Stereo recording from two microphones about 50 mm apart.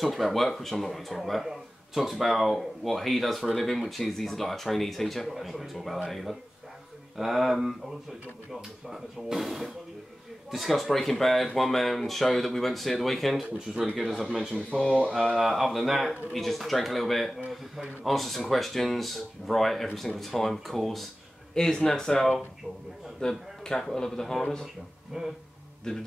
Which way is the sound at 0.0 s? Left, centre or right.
Centre.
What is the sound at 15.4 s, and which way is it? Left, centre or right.
Speech, centre.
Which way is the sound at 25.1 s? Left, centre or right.
Centre.